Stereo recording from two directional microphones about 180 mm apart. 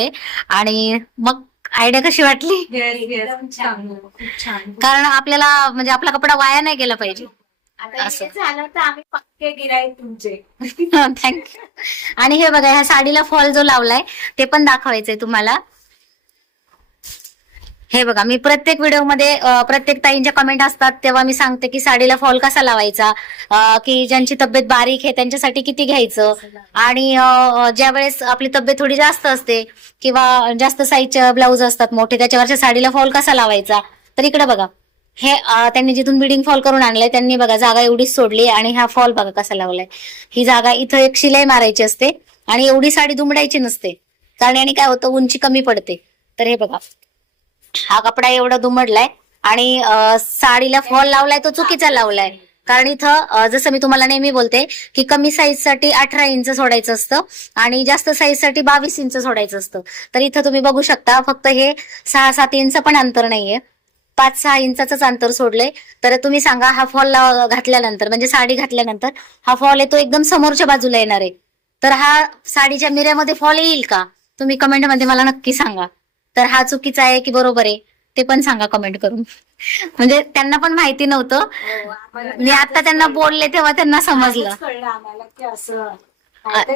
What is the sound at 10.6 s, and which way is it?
A woman's voice, 5° left (ahead or behind).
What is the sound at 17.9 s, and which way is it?
A woman's voice, 10° left (ahead or behind).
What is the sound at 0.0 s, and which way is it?
A woman's voice, 5° left (ahead or behind).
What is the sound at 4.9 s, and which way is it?
A woman's voice, 5° left (ahead or behind).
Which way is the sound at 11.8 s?
15° left (ahead or behind).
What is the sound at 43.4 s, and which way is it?
A woman's voice, 10° left (ahead or behind).